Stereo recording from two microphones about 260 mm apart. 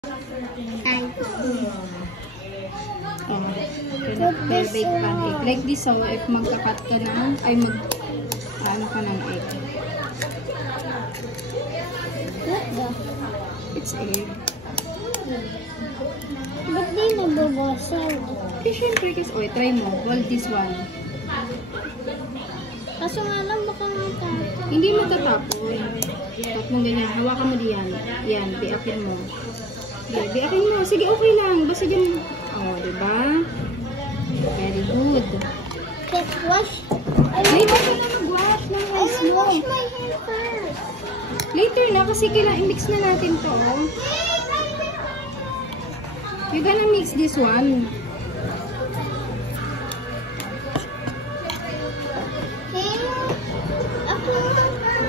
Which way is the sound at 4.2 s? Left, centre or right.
Left.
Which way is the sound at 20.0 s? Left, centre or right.
Left.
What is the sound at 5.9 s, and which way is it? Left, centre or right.
Speech, left.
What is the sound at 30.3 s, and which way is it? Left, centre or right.
A woman's voice, left.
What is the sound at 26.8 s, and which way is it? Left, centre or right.
A woman's voice, left.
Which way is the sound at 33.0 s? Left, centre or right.
Left.